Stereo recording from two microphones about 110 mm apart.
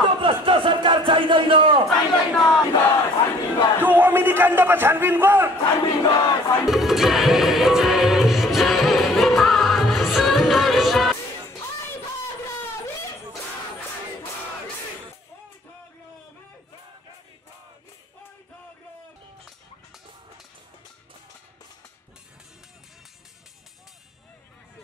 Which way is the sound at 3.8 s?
15° right (ahead or behind).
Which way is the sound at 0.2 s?
50° right (ahead or behind).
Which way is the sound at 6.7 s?
Centre (ahead or behind).